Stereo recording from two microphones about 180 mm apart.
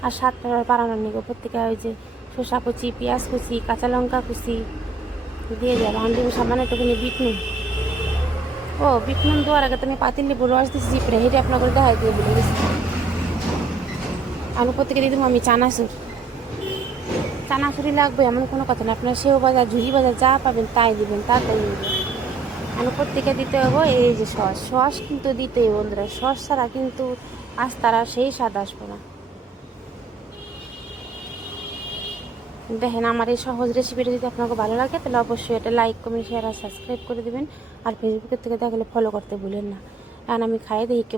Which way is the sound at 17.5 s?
10° right (ahead or behind).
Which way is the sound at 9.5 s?
5° right (ahead or behind).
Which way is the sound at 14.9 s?
40° right (ahead or behind).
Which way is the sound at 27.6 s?
5° right (ahead or behind).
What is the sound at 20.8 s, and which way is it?
Speech, 30° right (ahead or behind).